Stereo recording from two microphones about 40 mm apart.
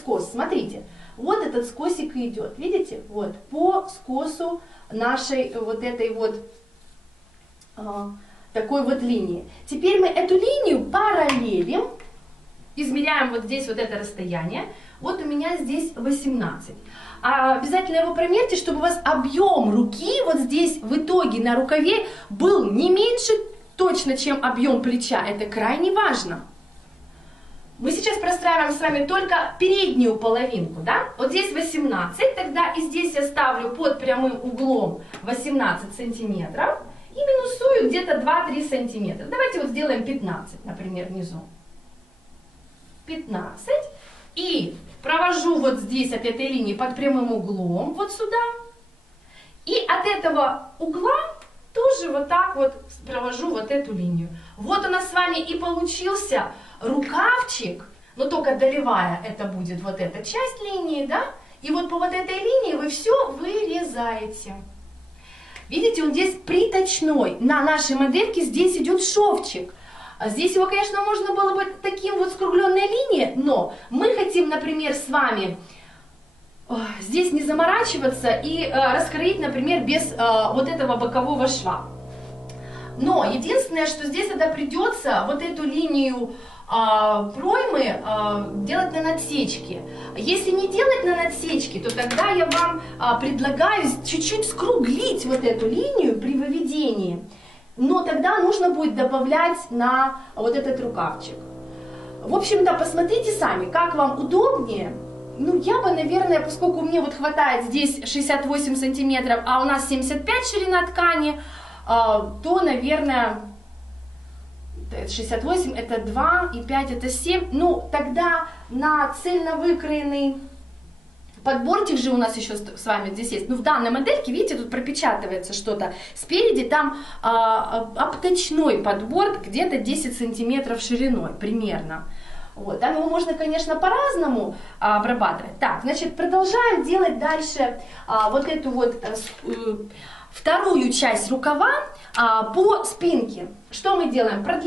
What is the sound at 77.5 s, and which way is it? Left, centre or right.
A woman's voice, centre.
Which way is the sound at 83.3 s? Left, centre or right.
Centre.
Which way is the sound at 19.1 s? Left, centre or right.
Centre.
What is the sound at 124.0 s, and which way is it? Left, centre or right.
A woman's voice, centre.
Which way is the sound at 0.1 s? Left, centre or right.
Centre.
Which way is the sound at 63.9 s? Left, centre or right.
Centre.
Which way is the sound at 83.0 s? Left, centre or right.
Centre.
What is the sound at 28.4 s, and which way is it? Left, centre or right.
A woman's voice, centre.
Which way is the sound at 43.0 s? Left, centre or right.
Centre.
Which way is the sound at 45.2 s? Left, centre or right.
Centre.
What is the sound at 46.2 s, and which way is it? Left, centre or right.
A woman's voice, centre.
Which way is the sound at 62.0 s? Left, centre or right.
Centre.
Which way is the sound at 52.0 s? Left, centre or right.
Centre.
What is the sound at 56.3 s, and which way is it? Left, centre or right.
A woman's voice, centre.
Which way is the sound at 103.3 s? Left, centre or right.
Centre.